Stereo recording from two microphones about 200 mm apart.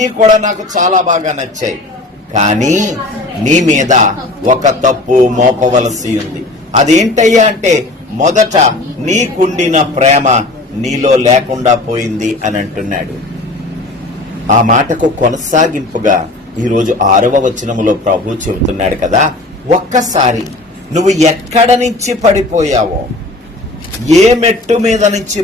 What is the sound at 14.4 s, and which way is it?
A man's voice, 40° right (ahead or behind).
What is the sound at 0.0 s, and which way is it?
A man's voice, 35° right (ahead or behind).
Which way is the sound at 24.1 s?
35° right (ahead or behind).